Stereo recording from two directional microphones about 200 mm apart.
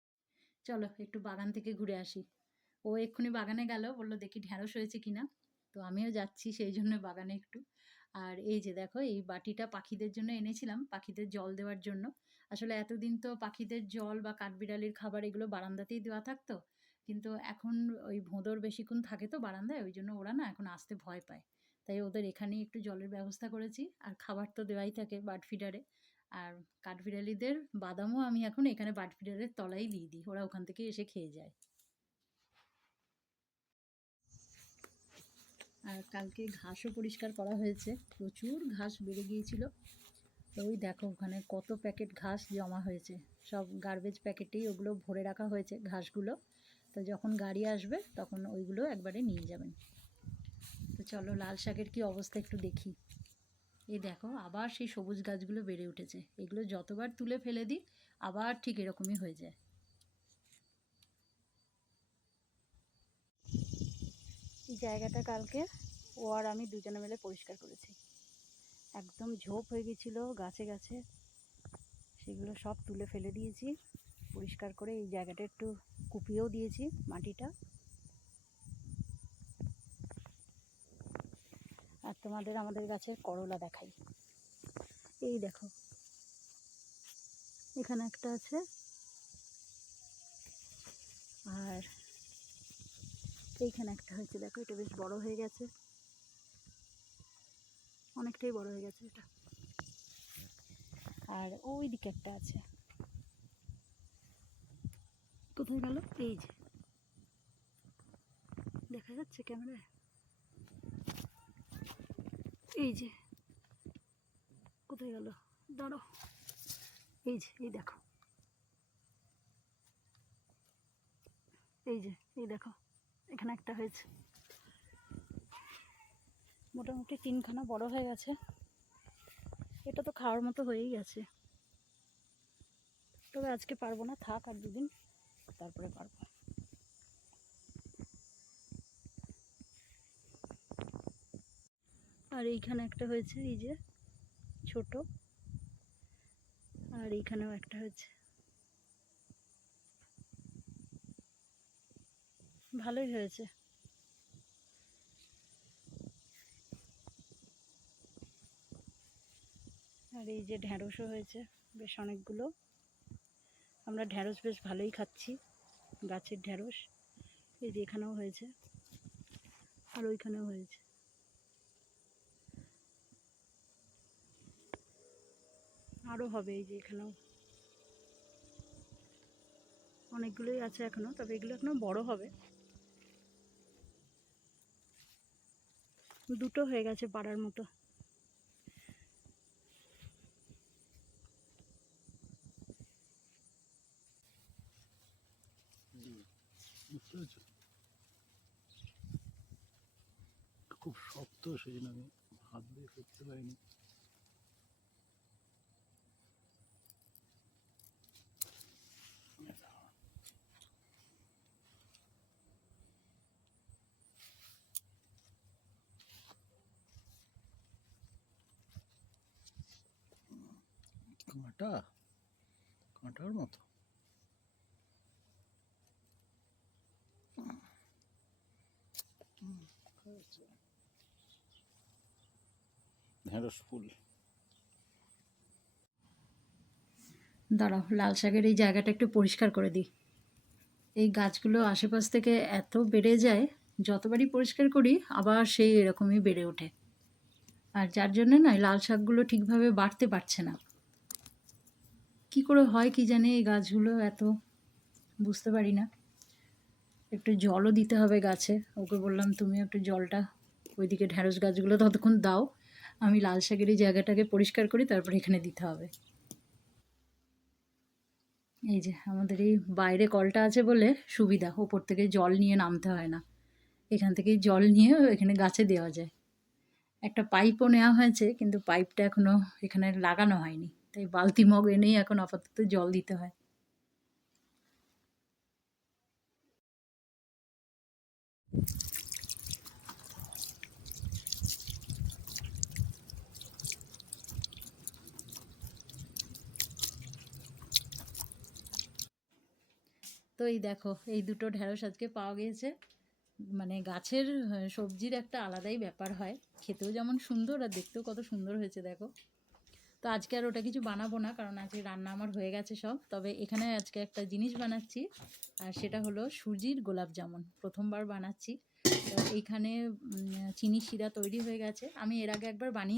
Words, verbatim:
চলো একটু বাগান থেকে ঘুরে আসি। ও এক্ষুনি বাগানে গেল, বললো দেখি ঢ্যাঁড়স হয়েছে কিনা, তো আমিও যাচ্ছি সেই জন্য বাগানে একটু। আর এই যে দেখো, এই বাটিটা পাখিদের জন্য এনেছিলাম, পাখিদের জল দেওয়ার জন্য। আসলে এতদিন তো পাখিদের জল বা কাঠবিড়ালির খাবার এগুলো বারান্দাতেই দেওয়া থাকতো, কিন্তু এখন ওই ভোঁদর বেশিক্ষণ থাকে তো বারান্দায়, ওই জন্য ওরা না এখন আসতে ভয় পায়, তাই ওদের এখানেই একটু জলের ব্যবস্থা করেছি। আর খাবার তো দেওয়াই থাকে বার্ড ফিডারে। আর কাঠবিড়ালিদের বাদামও আমি এখন এখানে বার্ড ফিডারের তলায় দিয়ে দিই, ওরা ওখান থেকে এসে খেয়ে যায়। আর কালকে ঘাসও পরিষ্কার করা হয়েছে, প্রচুর ঘাস বেড়ে গিয়েছিল। তো ওই দেখো ওখানে কত প্যাকেট ঘাস জমা হয়েছে, সব গার্বেজ প্যাকেটেই ওগুলো ভরে রাখা হয়েছে ঘাসগুলো। তো যখন গাড়ি আসবে তখন ওইগুলো একবারে নিয়ে যাবেন। তো চলো লাল শাকের কী অবস্থা একটু দেখি। এই দেখো আবার সেই সবুজ গাছগুলো বেড়ে উঠেছে, এগুলো যতবার তুলে ফেলে দিই আবার ঠিক এরকমই হয়ে যায়। এই জায়গাটা কালকে ও আর আমি দুজনে মিলে পরিষ্কার করেছি, একদম ঝোপ হয়ে গেছিল গাছে গাছে, সেগুলো সব তুলে ফেলে দিয়েছি। পরিষ্কার করে এই জায়গাটা একটু কুপিয়েও দিয়েছি মাটিটা। আর তোমাদের আমাদের গাছের করলা দেখাই। এই দেখো এখানে একটা আছে, আর এইখানে একটা হয়েছে, দেখো এটা বেশ বড় হয়ে গেছে, অনেকটাই বড় হয়ে গেছে এটা। আর ওই দিকে একটা আছে, কোথায় গেল, এই যে দেখা যাচ্ছে ক্যামেরায়, এই যে কোথায় গেল, দাঁড়ো, এই যে এই দেখো, এই যে এই দেখো এখানে একটা হয়েছে, মোটামুটি তিনখানা বড় হয়ে গেছে। এটা তো খাওয়ার মতো হয়েই গেছে, তবে আজকে পারবো না, থাক আর দুদিন তারপরে পারবো। আর এইখানে একটা হয়েছে, এই যে ছোট, আর এইখানেও একটা হয়েছে, ভালোই হয়েছে। আর এই যে ঢ্যাঁড়সও হয়েছে বেশ অনেকগুলো, আমরা ঢ্যাঁড়স বেশ ভালোই খাচ্ছি, গাছের ঢ্যাঁড়স। এই যে এখানেও হয়েছে আর ওইখানেও হয়েছে। আরও হবে, এই যে এখানেও অনেকগুলোই আছে এখনো, তবে এগুলো এখনো বড় হবে। দুটো হয়ে গেছে পাড়ার মতো। খুব শক্ত, সেই জন্য আমি হাত দিয়ে করতে পারিনি। কাঁটা কাঁটার মতো ঢেঁড়স ফুল। দাঁড়াও, লাল শাকের এই জায়গাটা একটু পরিষ্কার করে দিই। এই গাছগুলো আশেপাশ থেকে এত বেড়ে যায়, যতবারই পরিষ্কার করি আবার সেই এরকমই বেড়ে ওঠে, আর যার জন্য না লাল শাকগুলো ঠিকভাবে বাড়তে পারছে না। কি করে হয় কি জানি, এই গাছগুলো এত বুঝতে পারি না। একটু জলও দিতে হবে গাছে। ওকে বললাম তুমি একটু জলটা ওইদিকে ঢেঁড়স গাছগুলো ততক্ষণ দাও, আমি লাল শাকের এই জায়গাটাকে পরিষ্কার করি, তারপর এখানে দিতে হবে। এই যে আমাদের এই বাইরে কলটা আছে বলে সুবিধা, ওপর থেকে জল নিয়ে নামতে হয় না, এখান থেকেই জল নিয়ে এখানে গাছে দেওয়া যায়। একটা পাইপও নেওয়া হয়েছে, কিন্তু পাইপটা এখনও এখানে লাগানো হয়নি, তাই বালতি মগ এনেই এখন আপাতত জল দিতে হয়। তো এই দেখো, এই দুটো ঢেঁড়স আজকে পাওয়া গিয়েছে। মানে গাছের সবজির একটা আলাদাই ব্যাপার হয়, খেতেও যেমন সুন্দর আর দেখতেও কত সুন্দর হয়েছে দেখো। তো আজকে আর ওটা কিছু বানাবো না, কারণ আজকে রান্না আমার হয়ে গেছে সব। তবে এখানে আজকে একটা জিনিস বানাচ্ছি, আর সেটা হলো সুজির গোলাপ জামুন। প্রথমবার বানাচ্ছি। তো এইখানে চিনি শিরা তৈরি হয়ে গেছে, আমি এর আগে একবার বানিয়ে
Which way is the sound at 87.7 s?
10° left (ahead or behind).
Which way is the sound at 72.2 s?
5° left (ahead or behind).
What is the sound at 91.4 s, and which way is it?
Speech, 15° left (ahead or behind).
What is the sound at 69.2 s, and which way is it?
Speech, 10° left (ahead or behind).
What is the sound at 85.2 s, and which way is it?
Speech, 15° left (ahead or behind).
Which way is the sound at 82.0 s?
15° left (ahead or behind).